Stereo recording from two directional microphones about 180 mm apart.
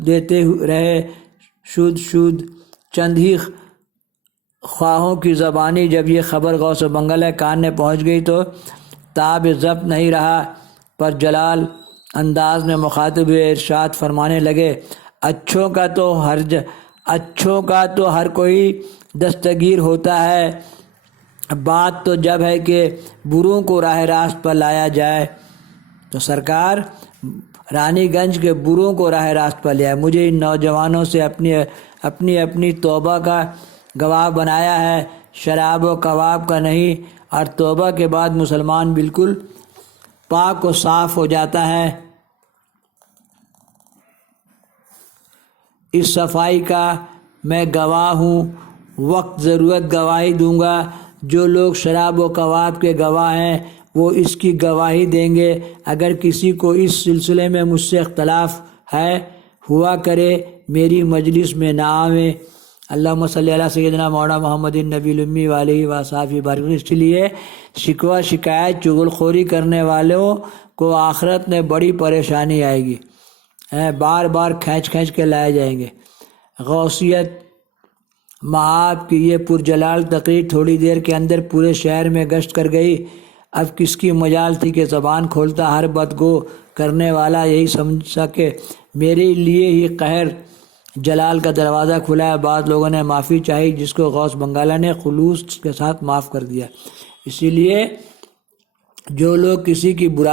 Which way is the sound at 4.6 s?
45° right (ahead or behind).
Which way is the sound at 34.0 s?
40° right (ahead or behind).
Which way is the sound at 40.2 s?
40° right (ahead or behind).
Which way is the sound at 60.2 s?
40° right (ahead or behind).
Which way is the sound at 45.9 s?
35° right (ahead or behind).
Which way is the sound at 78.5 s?
45° right (ahead or behind).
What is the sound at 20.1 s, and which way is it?
A man's voice, 45° right (ahead or behind).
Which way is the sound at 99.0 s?
40° right (ahead or behind).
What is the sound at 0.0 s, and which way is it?
Mantra, 40° right (ahead or behind).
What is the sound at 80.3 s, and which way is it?
A man's voice, 40° right (ahead or behind).